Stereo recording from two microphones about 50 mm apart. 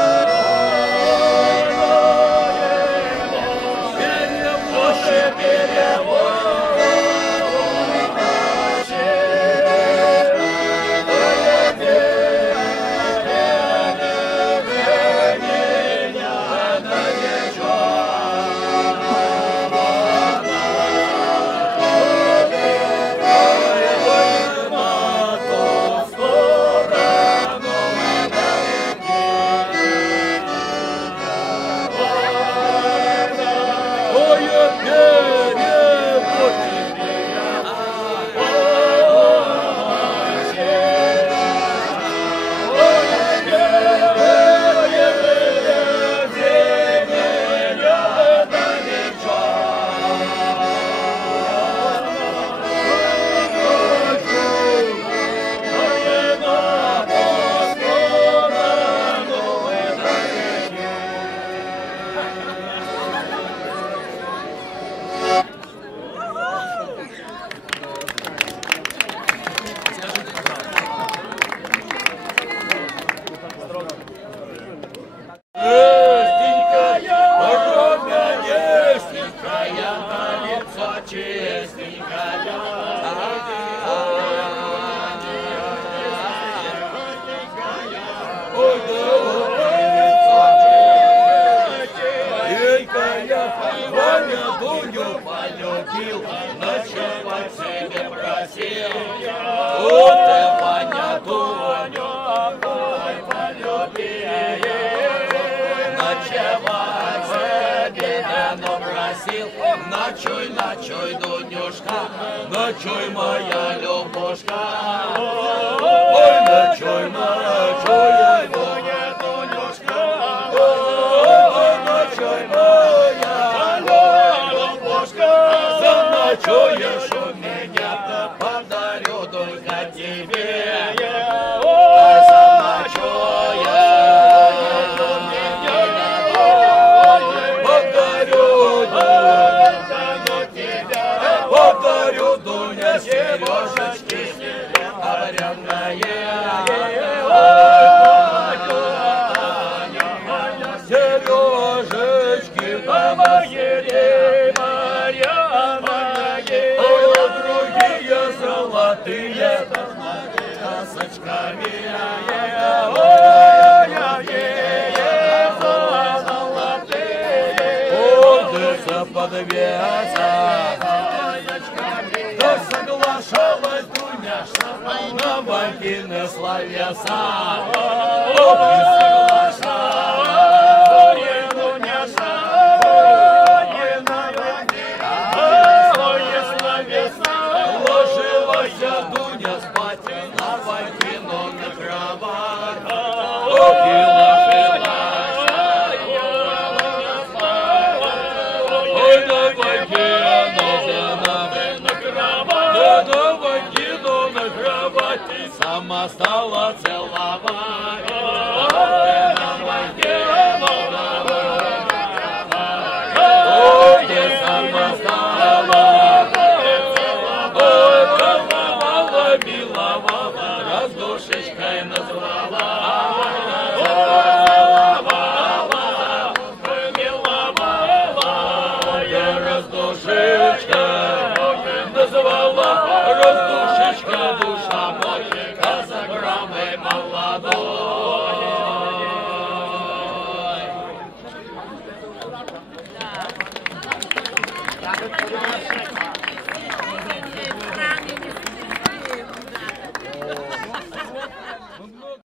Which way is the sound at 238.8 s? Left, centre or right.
Centre.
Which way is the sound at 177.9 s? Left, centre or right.
Right.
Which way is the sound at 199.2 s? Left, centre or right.
Right.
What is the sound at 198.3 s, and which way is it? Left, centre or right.
Chant, right.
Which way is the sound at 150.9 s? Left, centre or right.
Centre.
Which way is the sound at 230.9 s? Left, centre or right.
Right.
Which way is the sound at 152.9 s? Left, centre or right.
Centre.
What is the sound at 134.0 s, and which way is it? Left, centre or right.
Music, centre.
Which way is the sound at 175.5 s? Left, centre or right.
Left.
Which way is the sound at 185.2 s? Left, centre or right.
Centre.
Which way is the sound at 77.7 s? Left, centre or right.
Centre.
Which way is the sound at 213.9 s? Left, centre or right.
Right.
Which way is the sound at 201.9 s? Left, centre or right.
Right.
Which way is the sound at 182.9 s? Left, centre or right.
Centre.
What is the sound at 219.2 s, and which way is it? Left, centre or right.
Chant, right.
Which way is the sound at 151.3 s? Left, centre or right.
Left.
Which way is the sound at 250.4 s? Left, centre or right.
Centre.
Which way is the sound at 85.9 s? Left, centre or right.
Centre.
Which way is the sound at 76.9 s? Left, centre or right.
Right.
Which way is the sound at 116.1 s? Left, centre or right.
Left.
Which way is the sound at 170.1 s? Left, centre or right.
Centre.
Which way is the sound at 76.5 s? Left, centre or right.
Centre.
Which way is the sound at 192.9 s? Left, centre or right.
Centre.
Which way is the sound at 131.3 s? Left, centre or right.
Right.